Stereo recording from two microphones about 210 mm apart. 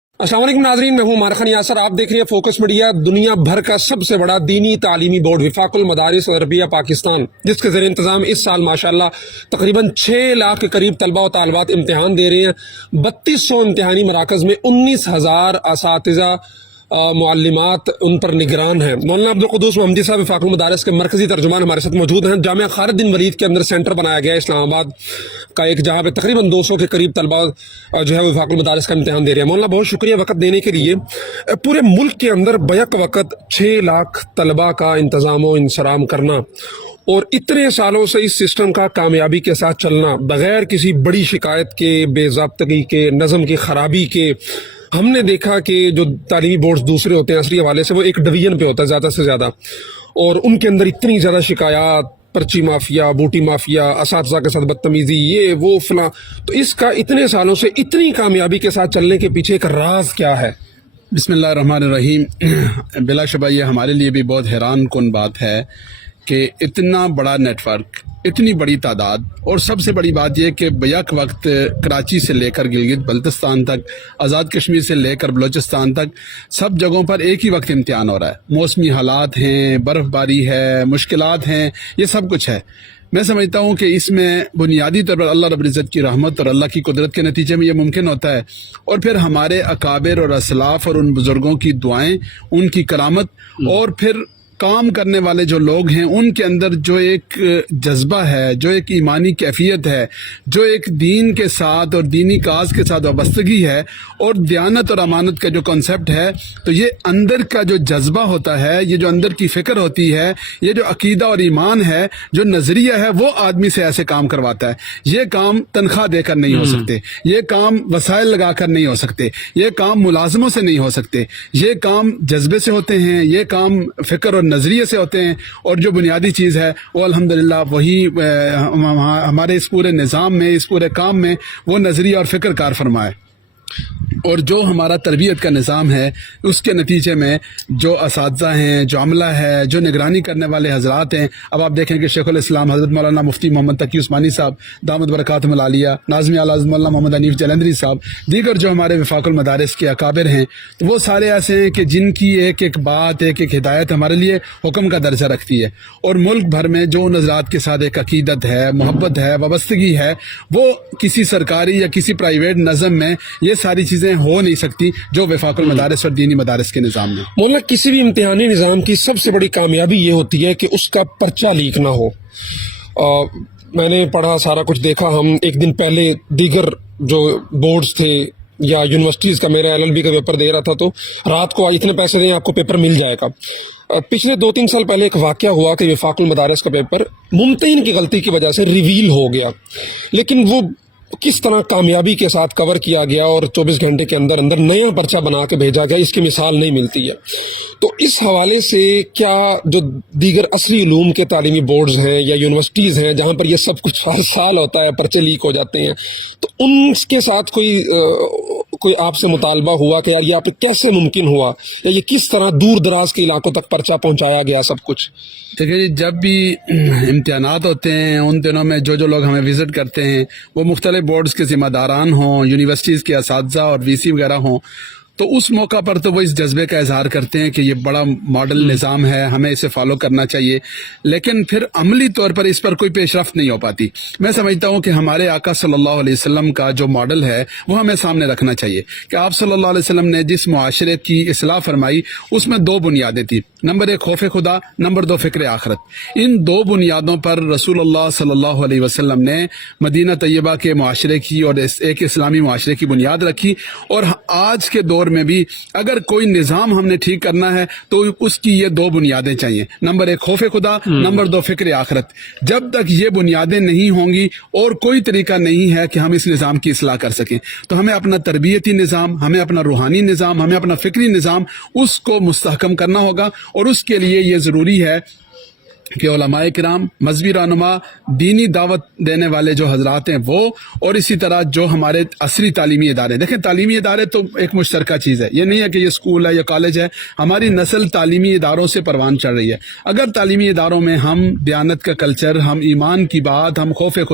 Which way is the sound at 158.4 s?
55° right (ahead or behind).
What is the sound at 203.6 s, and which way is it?
Speech, 40° right (ahead or behind).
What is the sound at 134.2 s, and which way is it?
Speech, 50° right (ahead or behind).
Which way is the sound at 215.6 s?
55° right (ahead or behind).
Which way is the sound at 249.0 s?
50° right (ahead or behind).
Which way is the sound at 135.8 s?
55° right (ahead or behind).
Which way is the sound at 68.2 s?
60° right (ahead or behind).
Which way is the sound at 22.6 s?
55° right (ahead or behind).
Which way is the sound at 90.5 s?
60° right (ahead or behind).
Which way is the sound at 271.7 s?
55° right (ahead or behind).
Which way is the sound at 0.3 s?
55° right (ahead or behind).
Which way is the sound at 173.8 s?
35° right (ahead or behind).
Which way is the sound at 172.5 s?
35° right (ahead or behind).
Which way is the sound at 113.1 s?
60° right (ahead or behind).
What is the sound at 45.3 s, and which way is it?
Speech, 65° right (ahead or behind).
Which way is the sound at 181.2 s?
40° right (ahead or behind).